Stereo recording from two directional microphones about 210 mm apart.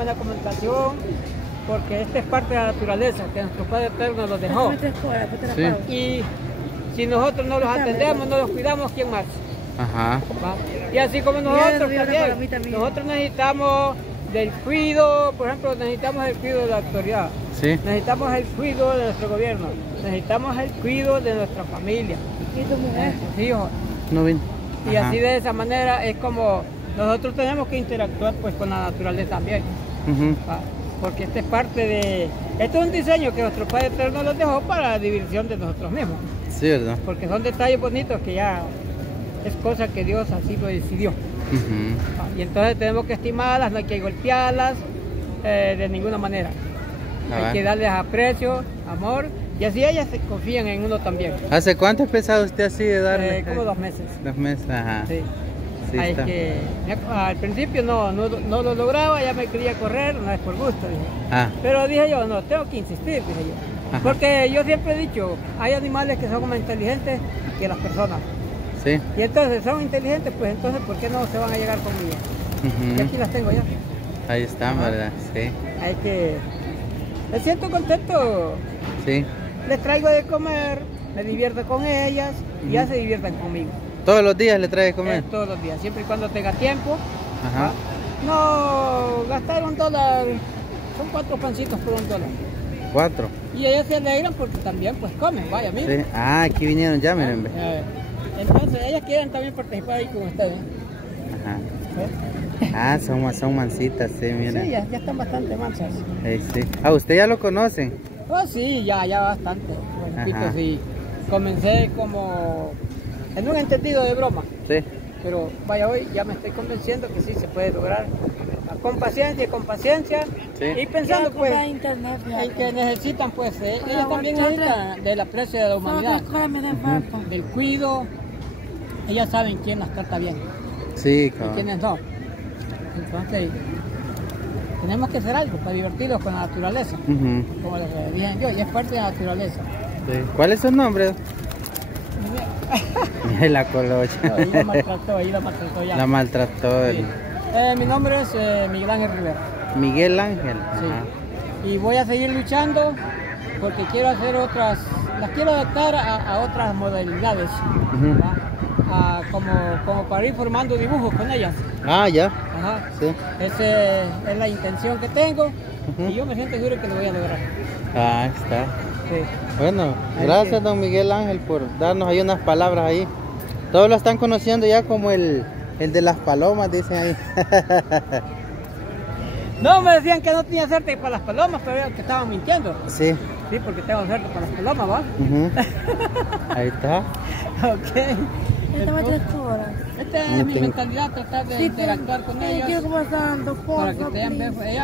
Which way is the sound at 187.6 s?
15° right (ahead or behind).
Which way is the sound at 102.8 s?
10° left (ahead or behind).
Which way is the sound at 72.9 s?
15° right (ahead or behind).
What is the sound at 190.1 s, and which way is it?
Speech, 20° right (ahead or behind).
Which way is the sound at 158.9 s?
20° right (ahead or behind).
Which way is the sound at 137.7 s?
20° right (ahead or behind).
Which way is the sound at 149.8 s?
10° left (ahead or behind).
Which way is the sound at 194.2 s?
20° right (ahead or behind).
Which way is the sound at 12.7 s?
5° right (ahead or behind).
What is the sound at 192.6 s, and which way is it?
Speech, 15° left (ahead or behind).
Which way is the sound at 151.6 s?
20° right (ahead or behind).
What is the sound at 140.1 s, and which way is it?
Speech, 10° left (ahead or behind).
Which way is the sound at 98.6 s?
30° right (ahead or behind).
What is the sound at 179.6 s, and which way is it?
A man's voice, 5° right (ahead or behind).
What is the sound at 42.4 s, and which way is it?
Speech, 5° right (ahead or behind).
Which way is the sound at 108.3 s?
20° right (ahead or behind).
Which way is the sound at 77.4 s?
10° right (ahead or behind).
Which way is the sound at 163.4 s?
25° right (ahead or behind).